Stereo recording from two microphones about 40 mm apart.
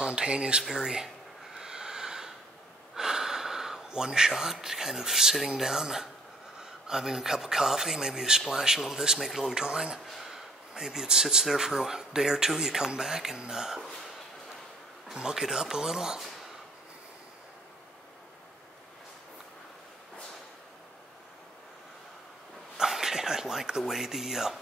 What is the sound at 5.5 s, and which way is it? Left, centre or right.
Speech, centre.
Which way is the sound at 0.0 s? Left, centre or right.
Right.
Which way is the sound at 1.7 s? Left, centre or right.
Centre.